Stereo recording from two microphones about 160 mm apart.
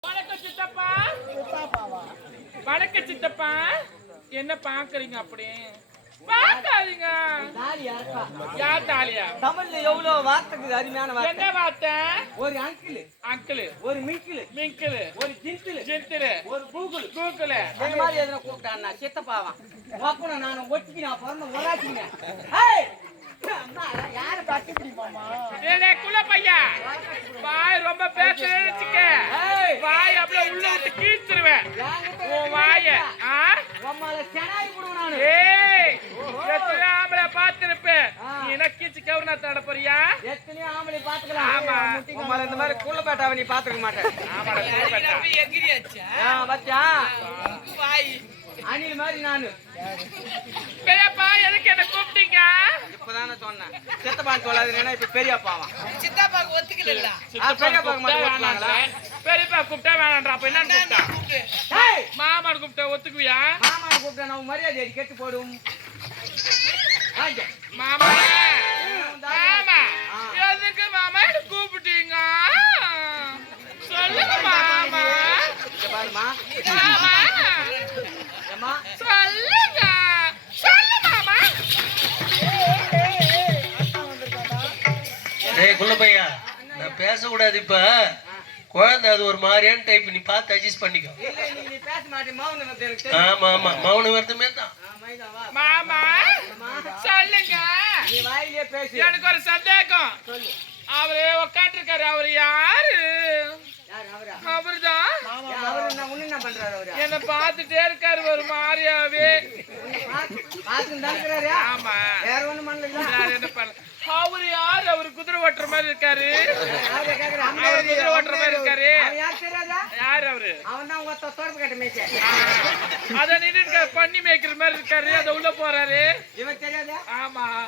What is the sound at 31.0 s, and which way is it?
A man's voice, 25° right (ahead or behind).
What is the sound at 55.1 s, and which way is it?
A man's voice, 25° right (ahead or behind).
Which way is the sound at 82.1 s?
20° right (ahead or behind).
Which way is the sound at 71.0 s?
20° right (ahead or behind).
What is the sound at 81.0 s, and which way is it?
Children playing, 20° right (ahead or behind).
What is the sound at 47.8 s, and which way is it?
Speech, 90° right.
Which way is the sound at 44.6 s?
90° right.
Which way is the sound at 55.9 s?
90° right.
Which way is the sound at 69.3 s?
25° right (ahead or behind).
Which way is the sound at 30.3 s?
90° right.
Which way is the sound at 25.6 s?
25° right (ahead or behind).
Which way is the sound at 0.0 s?
35° right (ahead or behind).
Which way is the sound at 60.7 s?
90° right.